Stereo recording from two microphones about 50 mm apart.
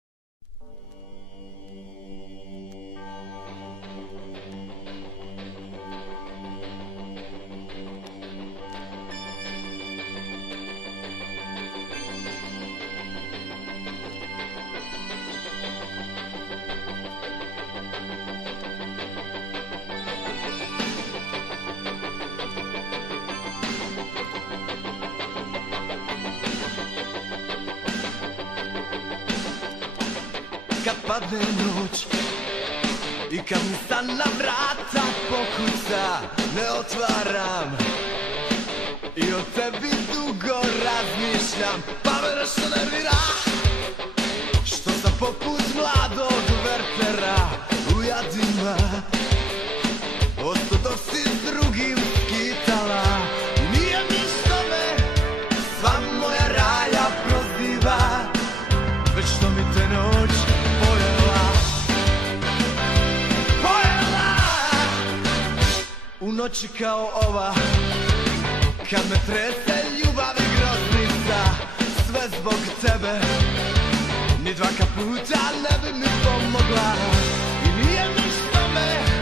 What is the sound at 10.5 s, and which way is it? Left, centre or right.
Music, left.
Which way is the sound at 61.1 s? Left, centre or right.
Left.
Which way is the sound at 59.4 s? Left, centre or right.
Left.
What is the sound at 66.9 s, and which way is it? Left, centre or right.
Music, left.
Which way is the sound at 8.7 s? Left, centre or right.
Left.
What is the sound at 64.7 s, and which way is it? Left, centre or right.
Music, centre.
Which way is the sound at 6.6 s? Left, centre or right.
Left.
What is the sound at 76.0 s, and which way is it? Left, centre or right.
Music, left.